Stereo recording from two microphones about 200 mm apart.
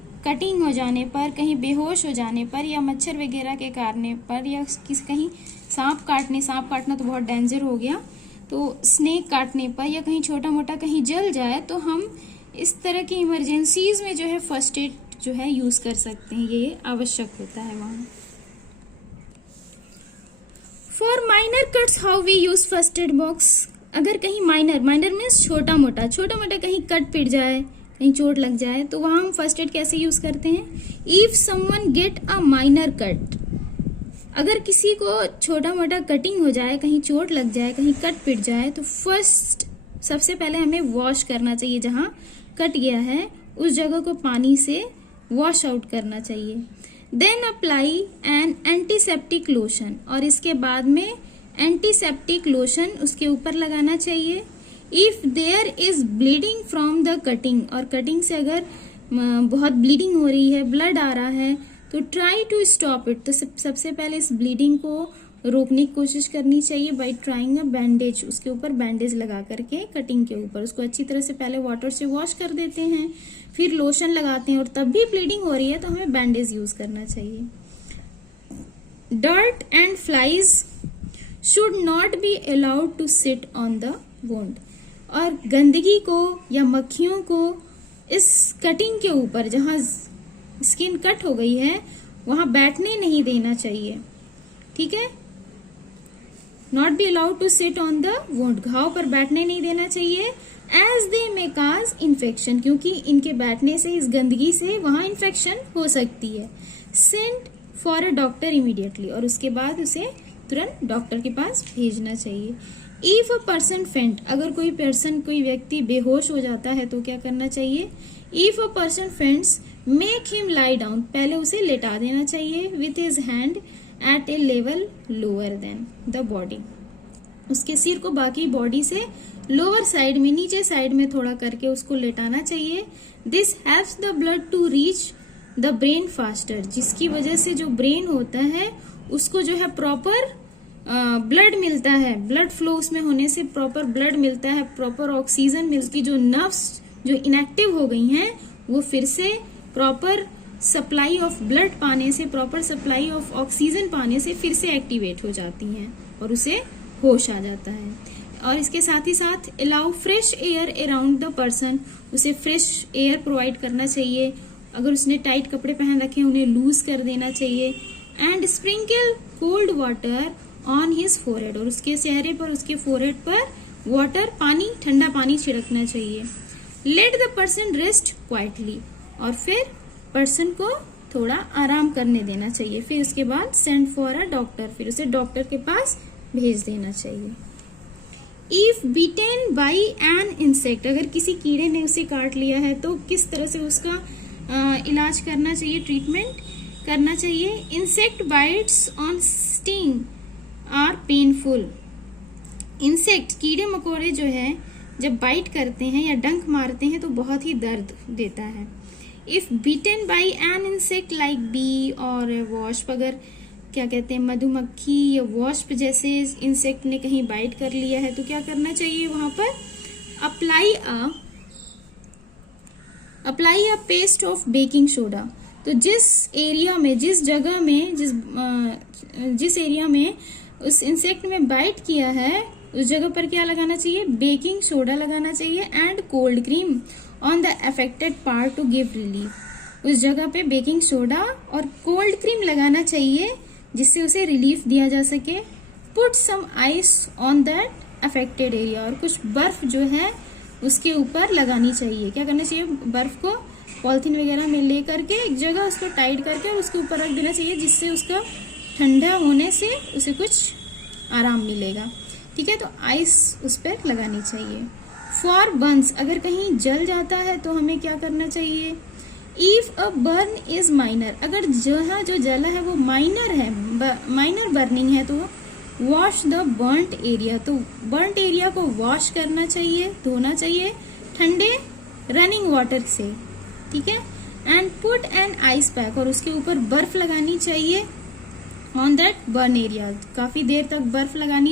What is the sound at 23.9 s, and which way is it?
Speech, 10° right (ahead or behind).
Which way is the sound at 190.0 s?
15° right (ahead or behind).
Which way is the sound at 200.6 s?
20° right (ahead or behind).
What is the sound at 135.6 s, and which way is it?
A woman's voice, 20° right (ahead or behind).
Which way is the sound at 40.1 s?
10° right (ahead or behind).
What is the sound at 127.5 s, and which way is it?
A woman's voice, 20° right (ahead or behind).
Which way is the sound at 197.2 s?
20° right (ahead or behind).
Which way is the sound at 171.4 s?
20° right (ahead or behind).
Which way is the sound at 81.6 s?
15° right (ahead or behind).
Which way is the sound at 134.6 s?
20° right (ahead or behind).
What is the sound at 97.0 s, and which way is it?
A woman's voice, 15° right (ahead or behind).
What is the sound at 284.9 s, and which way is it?
A woman's voice, 15° right (ahead or behind).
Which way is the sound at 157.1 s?
20° right (ahead or behind).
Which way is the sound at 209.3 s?
20° right (ahead or behind).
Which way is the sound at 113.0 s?
15° right (ahead or behind).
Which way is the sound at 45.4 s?
10° right (ahead or behind).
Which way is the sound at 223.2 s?
15° right (ahead or behind).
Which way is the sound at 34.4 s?
10° right (ahead or behind).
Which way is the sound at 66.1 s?
10° right (ahead or behind).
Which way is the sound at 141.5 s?
15° right (ahead or behind).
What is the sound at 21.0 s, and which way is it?
A woman's voice, 10° right (ahead or behind).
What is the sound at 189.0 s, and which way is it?
Speech, 90° right.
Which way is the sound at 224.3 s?
15° right (ahead or behind).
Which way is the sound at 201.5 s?
45° right (ahead or behind).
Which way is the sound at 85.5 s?
15° right (ahead or behind).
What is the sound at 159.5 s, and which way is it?
A woman's voice, 15° right (ahead or behind).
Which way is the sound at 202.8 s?
20° right (ahead or behind).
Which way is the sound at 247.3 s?
15° right (ahead or behind).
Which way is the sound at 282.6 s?
15° right (ahead or behind).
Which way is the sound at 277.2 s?
15° right (ahead or behind).